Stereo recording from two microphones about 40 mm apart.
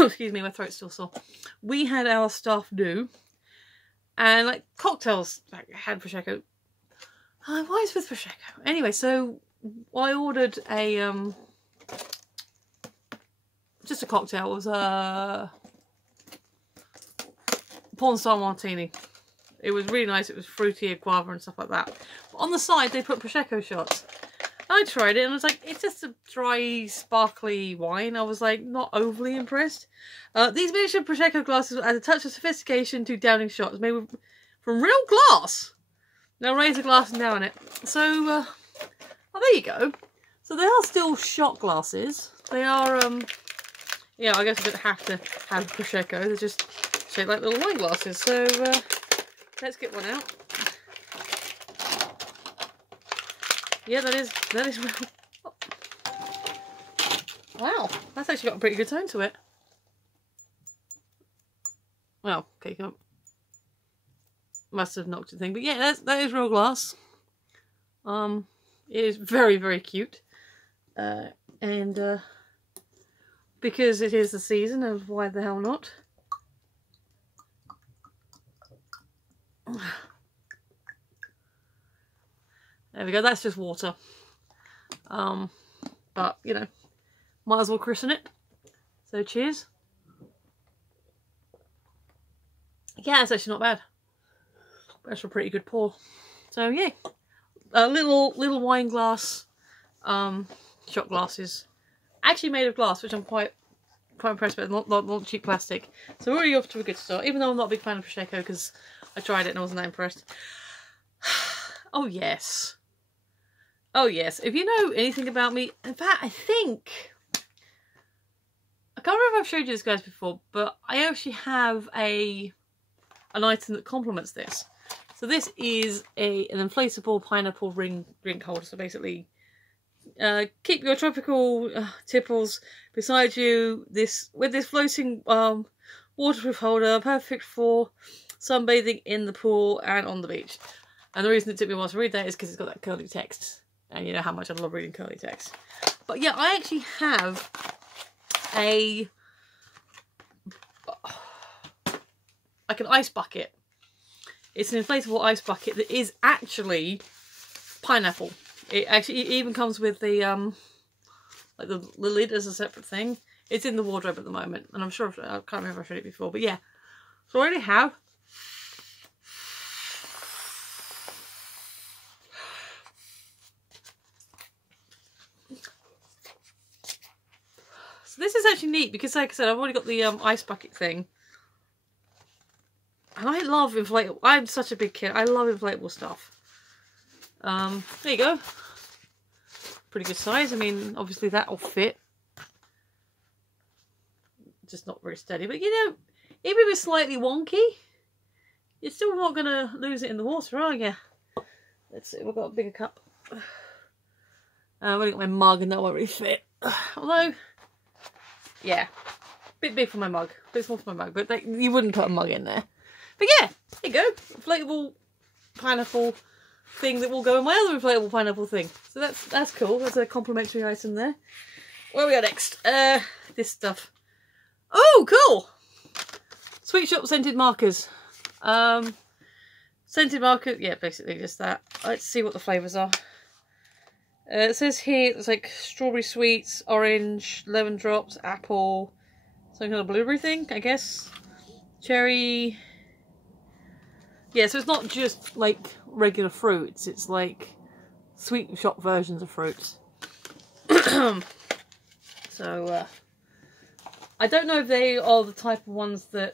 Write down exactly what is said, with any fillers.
excuse me, my throat's still sore. We had our staff do, and like cocktails, like had Prosecco. Oh, why is with Prosecco? Anyway, so I ordered a um, just a cocktail. It was a Pornstar Martini. It was really nice. It was fruity, guava and stuff like that. But on the side, they put Prosecco shots. I tried it and I was like, it's just a dry, sparkly wine. I was like, not overly impressed. Uh, these miniature Prosecco glasses add a touch of sophistication to downing shots made with, from real glass. Now raise the glass and down it. So, uh, oh, there you go. So they are still shot glasses. They are, um, yeah, I guess I don't have to have Prosecco. They're just shaped like little wine glasses. So, uh, let's get one out. Yeah, that is, that is real. Oh. Wow, that's actually got a pretty good tone to it. Well, okay, come. Must have knocked the thing, but yeah, that's, that is real glass. Um, it is very, very cute. Uh, and, uh, because it is the season of why the hell not. There we go, that's just water. Um, but, you know, might as well christen it. So, cheers. Yeah, it's actually not bad. That's a pretty good pour. So, yeah. A little, little wine glass, um, shot glasses. Actually made of glass, which I'm quite, quite impressed with. Not, not, not cheap plastic. So, we're already off to a good start. Even though I'm not a big fan of Prosecco, because I tried it and I wasn't that impressed. Oh, yes. Oh, yes. If you know anything about me, in fact, I think, I can't remember if I've showed you this, guys, before, but I actually have a an item that complements this. So this is a an inflatable pineapple ring drink holder. So basically, uh, keep your tropical uh, tipples beside you. This with this floating um, waterproof holder, perfect for sunbathing in the pool and on the beach. And the reason it took me a while to read that is because it's got that curly text. And you know how much I love reading curly text. But yeah, I actually have a... like an ice bucket. It's an inflatable ice bucket that is actually pineapple. It actually it even comes with the, um, like the, the lid as a separate thing. It's in the wardrobe at the moment. And I'm sure, I've, I can't remember if I showed it before. But yeah. So I already have... So this is actually neat because, like I said, I've already got the um, ice bucket thing. And I love inflatable. I'm such a big kid. I love inflatable stuff. Um, there you go. Pretty good size. I mean, obviously that'll fit. Just not very steady. But, you know, even if it's slightly wonky, you're still not going to lose it in the water, are you? Let's see. We've got a bigger cup. Uh, I've only got my mug and that won't really fit. Although... yeah, bit big for my mug, bit small for my mug, but they, you wouldn't put a mug in there. But yeah, here you go, inflatable pineapple thing that will go in my other inflatable pineapple thing. So that's that's cool. That's a complimentary item there. Where we are next? Uh, this stuff. Oh, cool! Sweet Shop scented markers. Um, scented marker. Yeah, basically just that. Let's see what the flavours are. Uh, it says here it's like strawberry sweets, orange, lemon drops, apple, some kind of blueberry thing, I guess. Cherry. Yeah, so it's not just like regular fruits, it's like Sweet Shop versions of fruits. So, uh, I don't know if they are the type of ones that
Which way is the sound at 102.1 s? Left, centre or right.
Centre.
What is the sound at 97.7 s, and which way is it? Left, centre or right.
Speech, centre.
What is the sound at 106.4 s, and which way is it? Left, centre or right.
Speech, centre.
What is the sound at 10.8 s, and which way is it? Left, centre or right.
Speech, centre.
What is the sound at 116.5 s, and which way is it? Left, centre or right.
Finger snapping, right.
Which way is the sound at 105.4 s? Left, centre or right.
Left.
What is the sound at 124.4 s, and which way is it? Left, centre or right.
Speech, centre.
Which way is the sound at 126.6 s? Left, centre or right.
Right.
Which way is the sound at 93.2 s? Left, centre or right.
Left.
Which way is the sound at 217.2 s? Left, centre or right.
Centre.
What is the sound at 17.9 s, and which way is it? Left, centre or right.
Speech, centre.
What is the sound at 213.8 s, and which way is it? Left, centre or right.
Speech, right.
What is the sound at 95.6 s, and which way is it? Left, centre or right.
Speech, centre.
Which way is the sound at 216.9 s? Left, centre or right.
Centre.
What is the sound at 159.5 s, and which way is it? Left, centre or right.
Speech, centre.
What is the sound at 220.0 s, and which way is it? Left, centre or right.
Speech, right.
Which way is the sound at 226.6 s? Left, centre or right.
Right.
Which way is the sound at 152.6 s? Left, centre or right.
Centre.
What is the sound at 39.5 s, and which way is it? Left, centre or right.
Speech, centre.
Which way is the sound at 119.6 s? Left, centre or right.
Left.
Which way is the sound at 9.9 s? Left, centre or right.
Right.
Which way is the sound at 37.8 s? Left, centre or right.
Centre.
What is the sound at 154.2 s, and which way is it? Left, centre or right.
Speech, centre.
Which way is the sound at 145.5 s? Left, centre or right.
Centre.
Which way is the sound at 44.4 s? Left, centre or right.
Centre.